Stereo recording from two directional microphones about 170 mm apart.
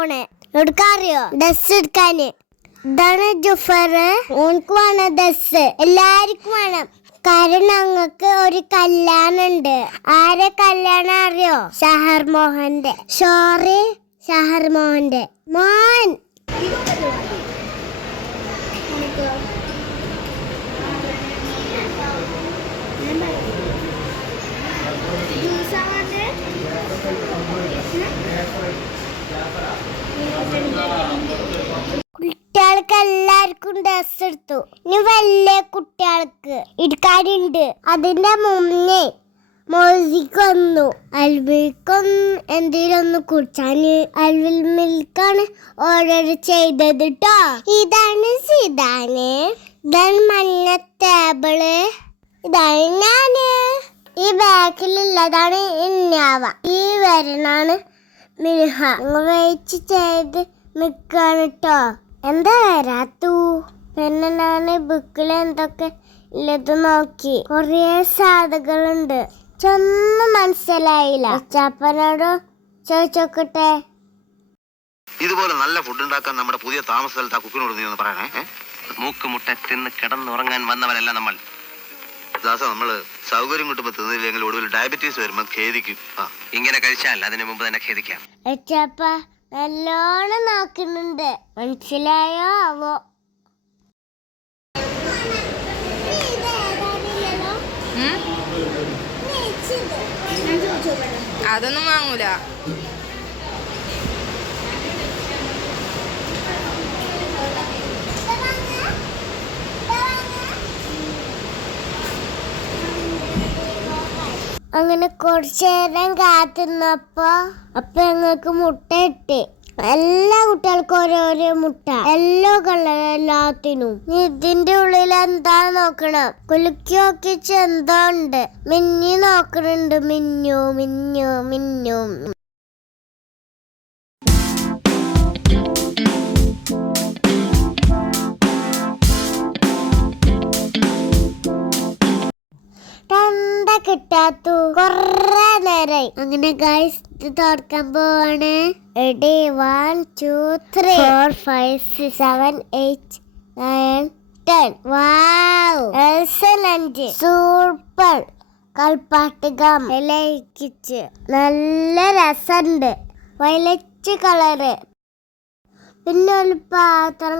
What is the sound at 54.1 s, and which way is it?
A child's voice, 10° left (ahead or behind).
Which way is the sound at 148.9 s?
35° left (ahead or behind).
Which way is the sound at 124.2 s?
45° left (ahead or behind).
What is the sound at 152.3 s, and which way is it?
A child's voice, 35° left (ahead or behind).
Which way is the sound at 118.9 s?
30° left (ahead or behind).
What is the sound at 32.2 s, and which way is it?
A child's voice, 40° left (ahead or behind).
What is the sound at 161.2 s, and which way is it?
A child's voice, 15° left (ahead or behind).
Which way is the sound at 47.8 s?
35° left (ahead or behind).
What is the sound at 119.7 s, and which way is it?
A child's voice, 25° left (ahead or behind).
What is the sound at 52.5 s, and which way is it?
A child's voice, 25° left (ahead or behind).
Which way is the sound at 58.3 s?
Centre (ahead or behind).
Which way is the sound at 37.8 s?
10° left (ahead or behind).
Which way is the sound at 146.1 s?
55° left (ahead or behind).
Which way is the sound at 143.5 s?
20° left (ahead or behind).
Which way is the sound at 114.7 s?
40° left (ahead or behind).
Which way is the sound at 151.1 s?
50° left (ahead or behind).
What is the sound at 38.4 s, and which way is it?
A child's voice, centre (ahead or behind).